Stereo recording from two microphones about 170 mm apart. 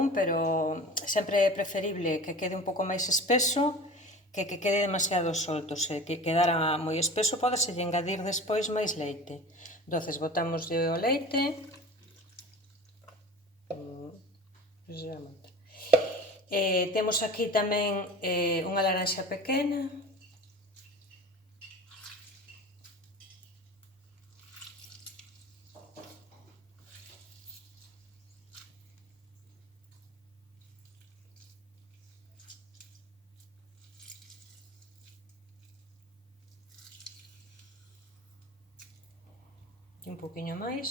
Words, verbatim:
pero sempre é preferible que quede un pouco máis espeso que que quede demasiado solto. Se que quedara moi espeso, podese engadir despois máis leite. Entonces, botamos o leite. Eh, temos aquí tamén eh, unha laranxa pequena. E un poquinho máis.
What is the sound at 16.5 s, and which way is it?
A woman's voice, 60° left (ahead or behind).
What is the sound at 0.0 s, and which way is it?
Speech, 50° left (ahead or behind).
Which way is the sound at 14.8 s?
65° left (ahead or behind).